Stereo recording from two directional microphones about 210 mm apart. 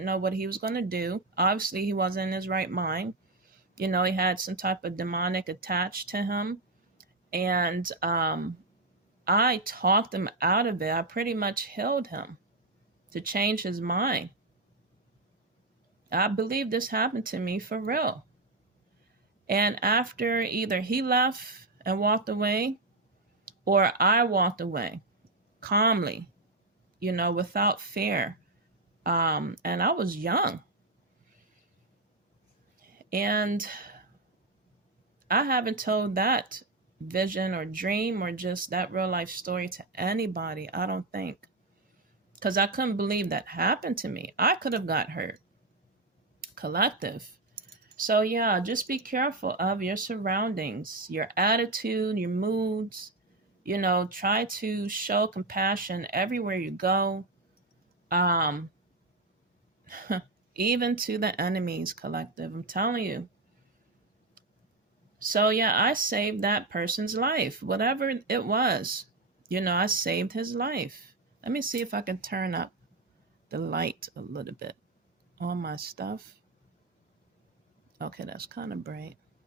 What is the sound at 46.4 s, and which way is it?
Speech, 45° right (ahead or behind).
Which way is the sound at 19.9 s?
45° right (ahead or behind).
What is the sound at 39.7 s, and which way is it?
Speech, 45° right (ahead or behind).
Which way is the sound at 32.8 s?
45° right (ahead or behind).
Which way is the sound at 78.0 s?
45° right (ahead or behind).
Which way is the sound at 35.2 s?
45° right (ahead or behind).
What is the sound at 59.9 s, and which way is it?
Speech, 45° right (ahead or behind).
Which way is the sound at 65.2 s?
40° right (ahead or behind).